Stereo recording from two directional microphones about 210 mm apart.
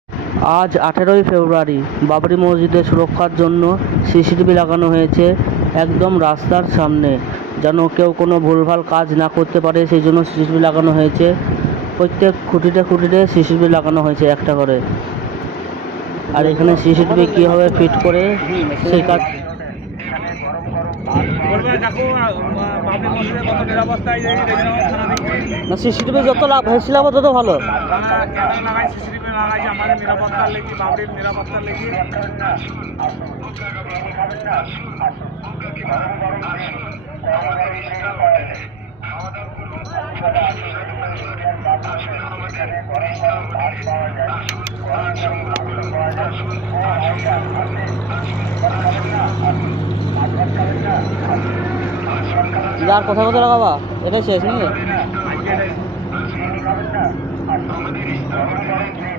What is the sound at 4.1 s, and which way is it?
Speech, 40° right (ahead or behind).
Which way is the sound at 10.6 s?
25° right (ahead or behind).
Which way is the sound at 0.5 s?
40° right (ahead or behind).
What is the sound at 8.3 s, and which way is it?
Speech, 35° right (ahead or behind).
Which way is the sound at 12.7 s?
35° right (ahead or behind).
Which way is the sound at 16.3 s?
35° right (ahead or behind).